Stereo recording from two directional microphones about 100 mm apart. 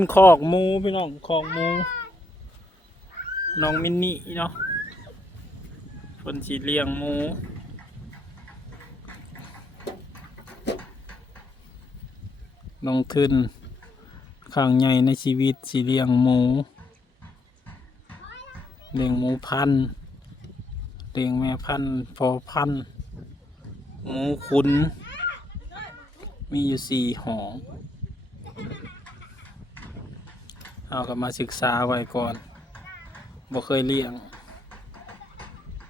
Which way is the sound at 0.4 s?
55° left (ahead or behind).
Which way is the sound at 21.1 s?
40° left (ahead or behind).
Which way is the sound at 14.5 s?
45° left (ahead or behind).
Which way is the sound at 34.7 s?
15° left (ahead or behind).